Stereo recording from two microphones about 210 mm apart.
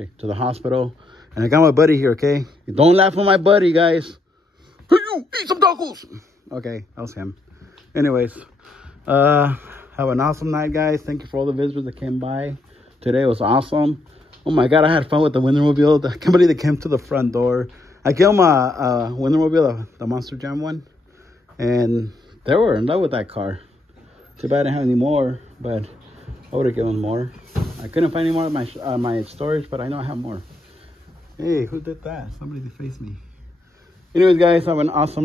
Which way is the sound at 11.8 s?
10° right (ahead or behind).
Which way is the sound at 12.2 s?
30° right (ahead or behind).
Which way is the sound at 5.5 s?
20° right (ahead or behind).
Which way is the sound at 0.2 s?
30° right (ahead or behind).